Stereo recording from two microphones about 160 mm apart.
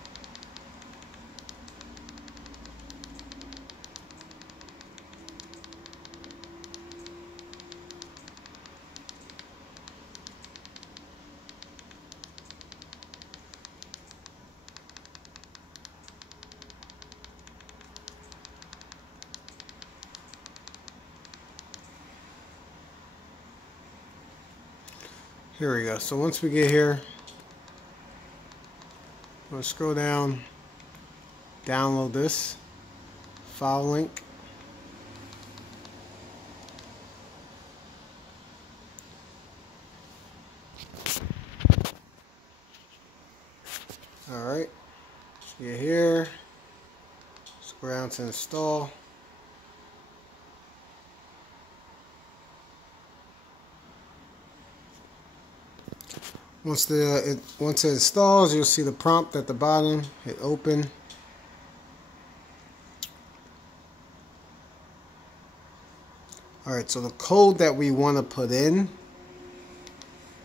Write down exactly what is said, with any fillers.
Here we go. So once we get here, we'll scroll down, download this file link. Alright, get here, scroll down to install. Once the it once it installs, you'll see the prompt at the bottom. Hit open. Alright, so the code that we want to put in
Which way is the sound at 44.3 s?
15° left (ahead or behind).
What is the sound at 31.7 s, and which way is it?
Speech, 5° left (ahead or behind).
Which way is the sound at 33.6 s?
5° left (ahead or behind).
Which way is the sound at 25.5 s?
5° left (ahead or behind).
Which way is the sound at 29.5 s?
5° left (ahead or behind).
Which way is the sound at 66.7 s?
5° left (ahead or behind).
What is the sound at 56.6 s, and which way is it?
Speech, centre (ahead or behind).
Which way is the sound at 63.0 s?
5° left (ahead or behind).